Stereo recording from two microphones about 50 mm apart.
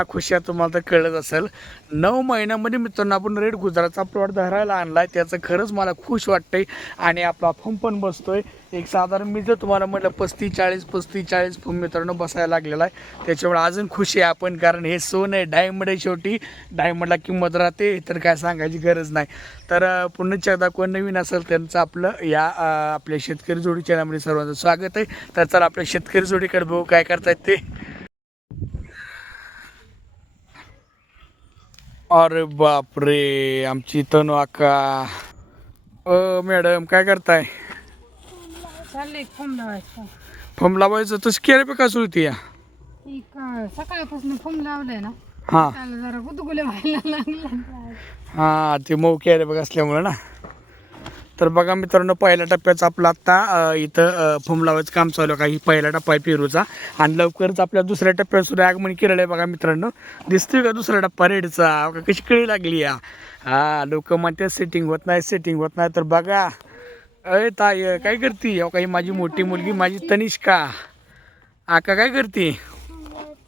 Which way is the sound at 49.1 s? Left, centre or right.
Left.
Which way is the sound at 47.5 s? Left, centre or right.
Right.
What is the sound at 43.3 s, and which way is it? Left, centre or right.
Speech, right.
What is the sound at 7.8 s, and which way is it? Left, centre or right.
Speech, centre.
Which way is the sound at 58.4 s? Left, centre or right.
Right.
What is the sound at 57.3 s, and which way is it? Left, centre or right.
Speech, left.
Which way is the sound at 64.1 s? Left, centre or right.
Right.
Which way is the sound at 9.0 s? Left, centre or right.
Left.